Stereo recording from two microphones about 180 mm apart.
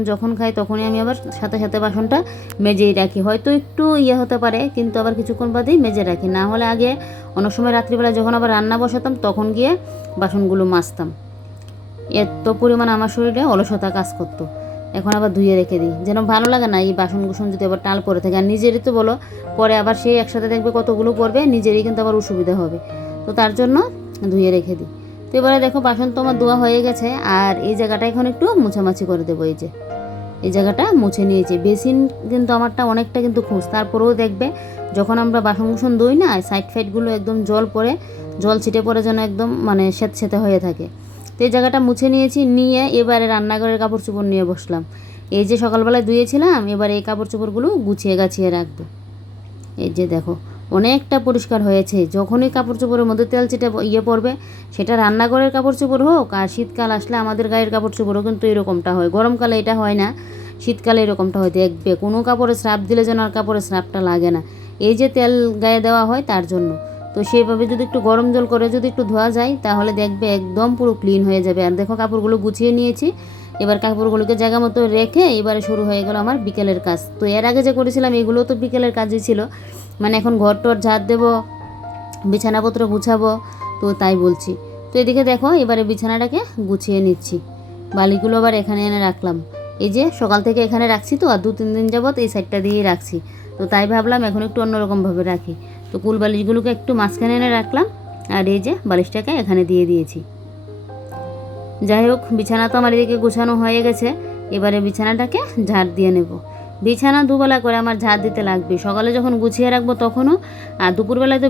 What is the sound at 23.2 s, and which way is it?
A woman's voice, 15° left (ahead or behind).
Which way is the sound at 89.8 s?
20° left (ahead or behind).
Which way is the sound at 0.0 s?
10° left (ahead or behind).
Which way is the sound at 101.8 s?
10° left (ahead or behind).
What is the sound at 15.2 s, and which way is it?
Speech, 20° left (ahead or behind).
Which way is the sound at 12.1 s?
15° left (ahead or behind).